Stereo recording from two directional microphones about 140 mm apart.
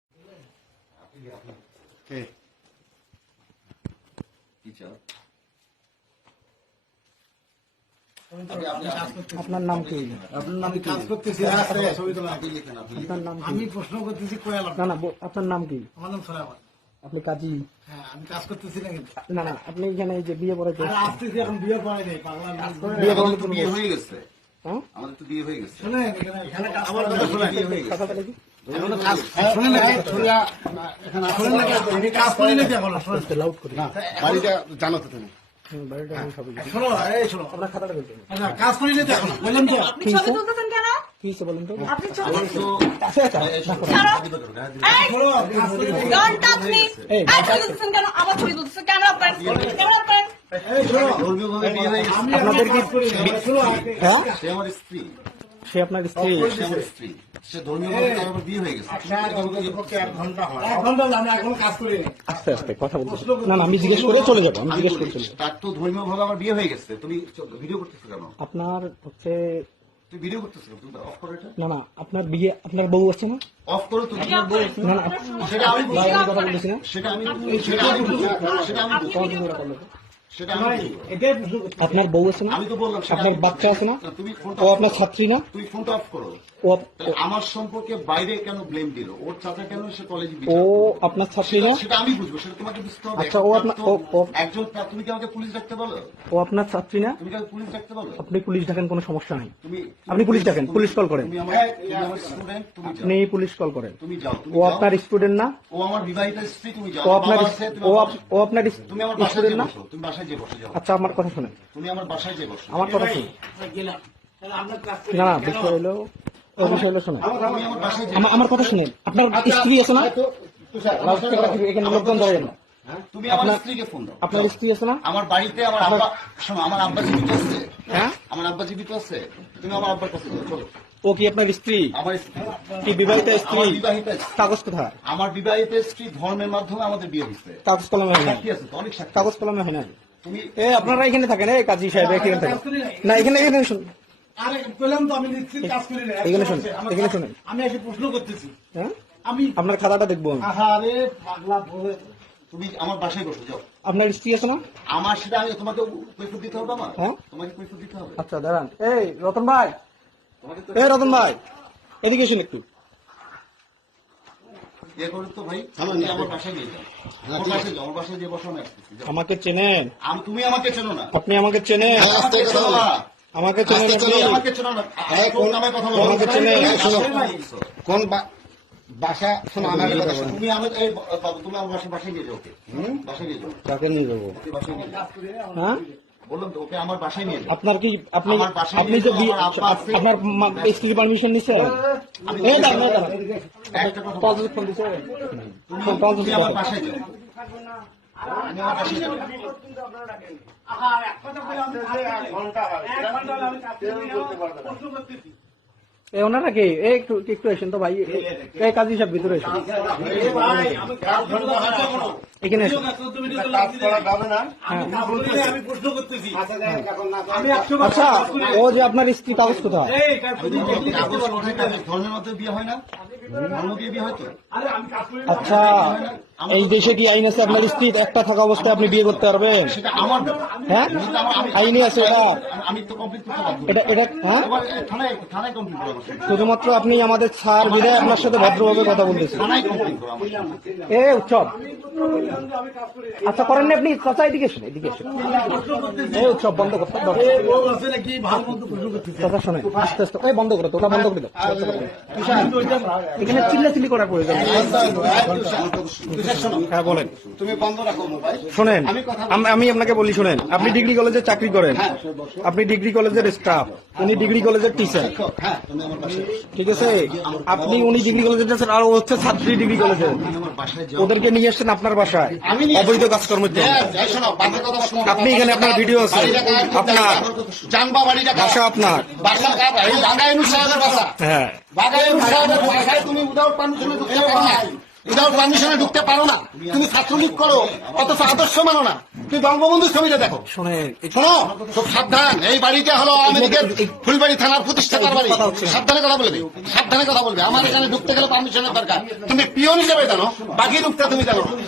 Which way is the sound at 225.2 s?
30° right (ahead or behind).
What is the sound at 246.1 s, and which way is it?
Speech, centre (ahead or behind).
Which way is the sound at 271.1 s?
40° right (ahead or behind).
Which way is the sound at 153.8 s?
50° right (ahead or behind).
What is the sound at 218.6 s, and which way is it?
A man's voice, 40° right (ahead or behind).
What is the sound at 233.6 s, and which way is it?
A man's voice, 35° right (ahead or behind).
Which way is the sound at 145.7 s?
Centre (ahead or behind).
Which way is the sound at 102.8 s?
Centre (ahead or behind).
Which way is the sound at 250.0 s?
30° right (ahead or behind).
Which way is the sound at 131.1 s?
60° right (ahead or behind).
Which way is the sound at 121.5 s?
Centre (ahead or behind).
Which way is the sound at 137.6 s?
35° right (ahead or behind).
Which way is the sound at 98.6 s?
15° right (ahead or behind).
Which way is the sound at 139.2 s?
30° right (ahead or behind).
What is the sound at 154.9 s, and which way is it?
Speech, 5° right (ahead or behind).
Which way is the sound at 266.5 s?
40° right (ahead or behind).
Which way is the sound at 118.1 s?
55° right (ahead or behind).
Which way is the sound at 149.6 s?
35° right (ahead or behind).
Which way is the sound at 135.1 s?
Centre (ahead or behind).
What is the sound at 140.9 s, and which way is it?
Speech, 20° right (ahead or behind).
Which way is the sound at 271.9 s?
15° right (ahead or behind).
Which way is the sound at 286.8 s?
30° left (ahead or behind).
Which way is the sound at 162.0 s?
50° right (ahead or behind).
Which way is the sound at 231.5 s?
35° right (ahead or behind).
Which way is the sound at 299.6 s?
Centre (ahead or behind).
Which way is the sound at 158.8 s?
30° right (ahead or behind).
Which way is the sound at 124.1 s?
35° right (ahead or behind).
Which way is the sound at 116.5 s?
35° right (ahead or behind).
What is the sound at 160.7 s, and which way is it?
A man's voice, 35° right (ahead or behind).